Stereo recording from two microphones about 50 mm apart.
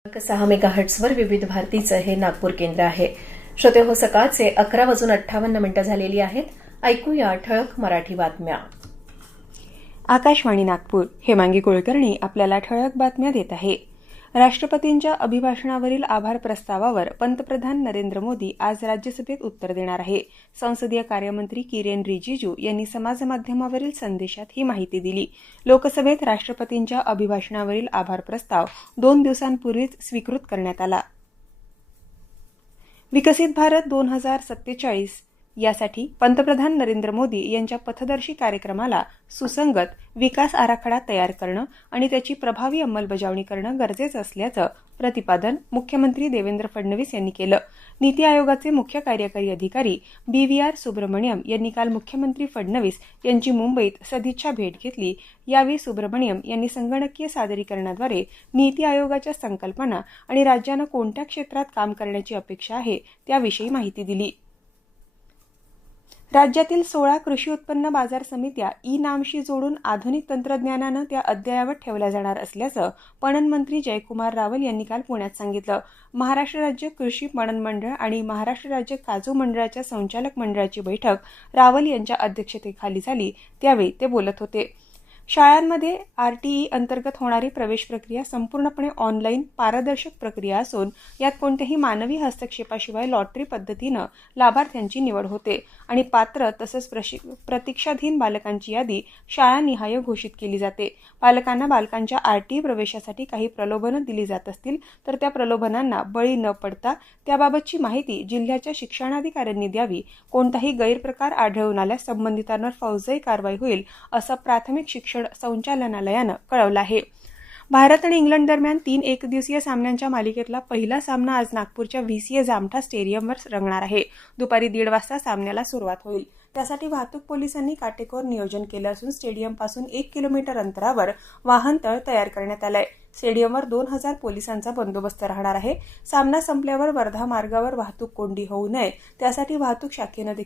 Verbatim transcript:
सहा मेगाहर्ट्झवर विविध भारतीचं हे नागपूर केंद्र आहे. श्रोते हो, सकाळचे अकरा वाजून अठ्ठावन्न मिनिटं झालेली आहेत. ऐकूया ठळक मराठी बातम्या. आकाशवाणी नागपूर. हेमांगी कुलकर्णी आपल्याला ठळक बातम्या देत आहे. राष्ट्रपतींच्या अभिभाषणावरील आभार प्रस्तावावर पंतप्रधान नरेंद्र मोदी आज राज्यसभेत उत्तर देणार आहे. संसदीय कार्यमंत्री किरेन रिजिजू यांनी समाजमाध्यमावरील संदेशात ही माहिती दिली. लोकसभेत राष्ट्रपतींच्या अभिभाषणावरील आभार प्रस्ताव दोन दिवसांपूर्वीच स्वीकृत करण्यात आला. विकसित भारत दोन हजार सत्तेचाळीस यासाठी पंतप्रधान नरेंद्र मोदी यांच्या पथदर्शी कार्यक्रमाला सुसंगत विकास आराखडा तयार करणं आणि त्याची प्रभावी अंमलबजावणी करणं गरजेचं असल्याचं प्रतिपादन मुख्यमंत्री देवेंद्र फडणवीस यांनी केलं. नीती आयोगाचे मुख्य कार्यकारी अधिकारी बी व्ही आर सुब्रमण्यम यांनी काल मुख्यमंत्री फडणवीस यांची मुंबईत सदिच्छा भेट घेतली. यावेळी सुब्रमण्यम यांनी संगणकीय सादरीकरणाद्वारे नीती आयोगाच्या संकल्पना आणि राज्यानं कोणत्या क्षेत्रात काम करण्याची अपेक्षा आहे त्याविषयी माहिती दिली. राज्यातील सोळा कृषी उत्पन्न बाजार समित्या ई नामशी जोडून आधुनिक तंत्रज्ञानानं त्या अद्ययावत ठेवल्या जाणार असल्याचं पणन मंत्री जयकुमार रावल यांनी काल पुण्यात सांगितलं. महाराष्ट्र राज्य कृषी पणन मंडळ आणि महाराष्ट्र राज्य काजू मंडळाच्या संचालक मंडळाची बैठक रावल यांच्या अध्यक्षतेखाली झाली, त्यावेळी ते बोलत होते. शाळांमध्ये आरटीई अंतर्गत होणारी प्रवेश प्रक्रिया संपूर्णपणे ऑनलाईन पारदर्शक प्रक्रिया असून यात कोणत्याही मानवी हस्तक्षेपाशिवाय लॉटरी पद्धतीनं लाभार्थ्यांची निवड होते आणि पात्र तसंच प्रतीक्षाधीन बालकांची यादी शाळानिहाय घोषित केली जाते. पालकांना बालकांच्या आरटीई प्रवेशासाठी काही प्रलोभनं दिली जात असतील तर त्या प्रलोभनांना बळी न पडता त्याबाबतची माहिती जिल्ह्याच्या शिक्षणाधिकाऱ्यांनी द्यावी. कोणताही गैरप्रकार आढळून आल्यास संबंधितांवर फौजदारी कारवाई होईल असं प्राथमिक शिक्षण संचालनालयानं कळवलं आहे. भारत आणि इंग्लंड दरम्यान तीन एकदिवसीय सामन्यांच्या मालिकेतला पहिला सामना आज नागपूरच्या व्हीसीए जामठा स्टेडियमवर रंगणार आहे. दुपारी दीड वाजता सामन्याला सुरुवात होईल. त्यासाठी वाहतूक पोलिसांनी काटेकोर नियोजन केलं असून स्टेडियमपासून एक किलोमीटर अंतरावर वाहनतळ तयार करण्यात आलंय. स्टेडियमवर दोन हजार पोलिसांचा बंदोबस्त राहणार आहे. सामना संपल्यावर वर्धा मार्गावर वाहतूक कोंडी होऊ नये त्यासाठी वाहतूक शाखेनं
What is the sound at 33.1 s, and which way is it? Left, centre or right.
Speech, left.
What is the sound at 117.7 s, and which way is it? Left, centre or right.
Speech, left.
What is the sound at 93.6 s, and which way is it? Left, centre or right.
A woman's voice, left.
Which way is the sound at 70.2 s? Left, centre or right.
Left.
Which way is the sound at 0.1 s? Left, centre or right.
Right.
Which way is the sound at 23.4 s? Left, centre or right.
Left.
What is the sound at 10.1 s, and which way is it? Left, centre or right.
Speech, left.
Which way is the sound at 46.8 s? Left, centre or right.
Left.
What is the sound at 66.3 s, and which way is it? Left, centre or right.
A woman's voice, left.